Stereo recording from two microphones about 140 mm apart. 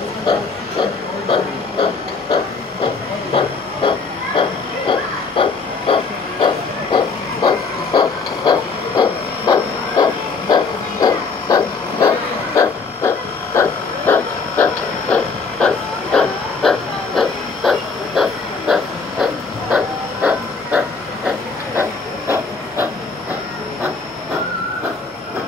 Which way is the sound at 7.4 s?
30° left (ahead or behind).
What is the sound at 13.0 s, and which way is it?
Train, 20° left (ahead or behind).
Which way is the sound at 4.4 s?
35° left (ahead or behind).